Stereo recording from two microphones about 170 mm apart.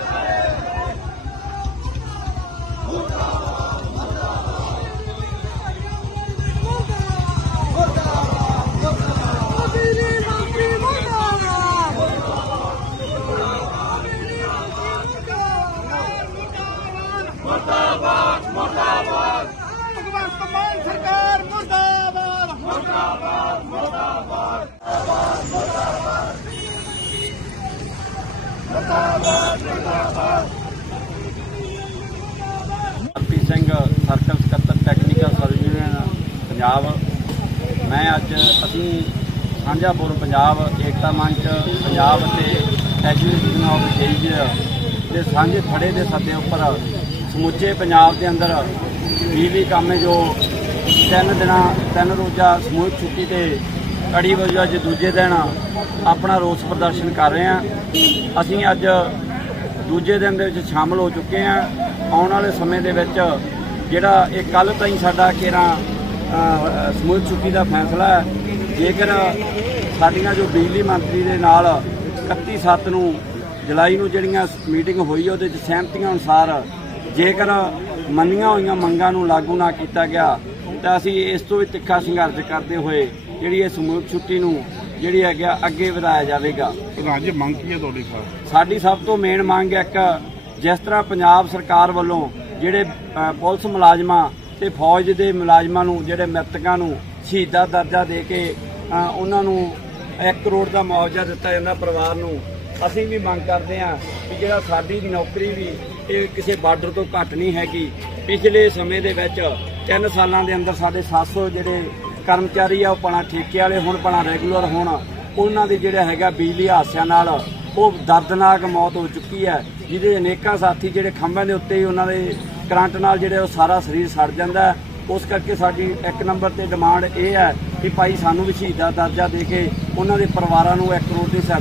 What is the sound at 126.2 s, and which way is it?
Speech, 20° right (ahead or behind).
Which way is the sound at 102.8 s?
50° right (ahead or behind).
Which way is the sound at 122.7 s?
25° right (ahead or behind).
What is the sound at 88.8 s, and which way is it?
A man's voice, 10° right (ahead or behind).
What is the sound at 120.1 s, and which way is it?
Speech, 10° right (ahead or behind).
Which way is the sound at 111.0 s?
20° right (ahead or behind).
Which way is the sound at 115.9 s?
15° right (ahead or behind).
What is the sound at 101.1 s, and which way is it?
A man's voice, 70° right (ahead or behind).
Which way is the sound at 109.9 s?
90° right.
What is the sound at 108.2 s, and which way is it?
Speech, 90° right.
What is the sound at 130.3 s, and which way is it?
Speech, 15° right (ahead or behind).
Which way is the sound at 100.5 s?
45° right (ahead or behind).